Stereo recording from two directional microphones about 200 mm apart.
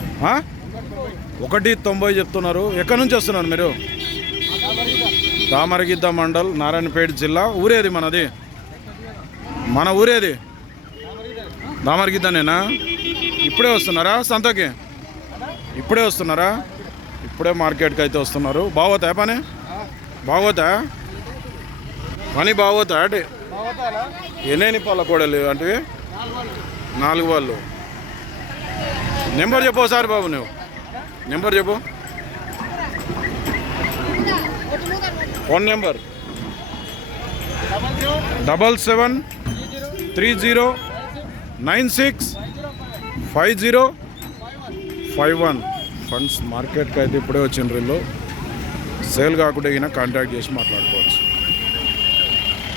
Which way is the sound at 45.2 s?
10° left (ahead or behind).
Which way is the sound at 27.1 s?
5° left (ahead or behind).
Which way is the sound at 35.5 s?
10° left (ahead or behind).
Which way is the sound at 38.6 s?
Centre (ahead or behind).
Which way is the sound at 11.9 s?
5° right (ahead or behind).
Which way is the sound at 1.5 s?
10° left (ahead or behind).